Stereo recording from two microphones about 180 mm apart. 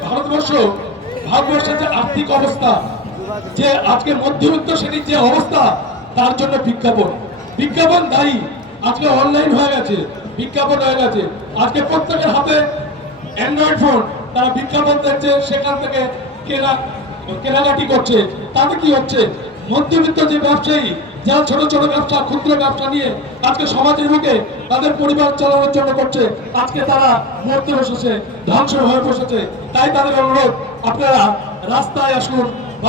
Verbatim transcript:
ভারতবর্ষ ভারতবর্ষের যে আর্থিক অবস্থা, যে আজকে মধ্যবিত্ত শ্রেণীর যে অবস্থা, তার জন্য বিজ্ঞাপন বিজ্ঞাপন দায়ী। আজকে অনলাইন হয়ে গেছে, বিজ্ঞাপন হয়ে গেছে। আজকে প্রত্যেকের হাতে অ্যান্ড্রয়েড ফোন, তারা বিজ্ঞাপন দেখছে, সেখান থেকে কেনা কেনাকাটি করছে। তাতে কি হচ্ছে, মধ্যবিত্ত যে ব্যবসায়ী, যারা ছোট ছোট ব্যবসা, ক্ষুদ্র ব্যবসা নিয়ে আজকে সমাজের মুখে তাদের পরিবার চালানোর জন্য করছে, আজকে তারা মরতে বসেছে, ধ্বংস হয়ে বসেছে। তাই তাদের অনুরোধ, আপনারা রাস্তায় আসুন।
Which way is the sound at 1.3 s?
75° right (ahead or behind).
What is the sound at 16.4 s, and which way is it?
A man's voice, 75° right (ahead or behind).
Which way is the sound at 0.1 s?
75° right (ahead or behind).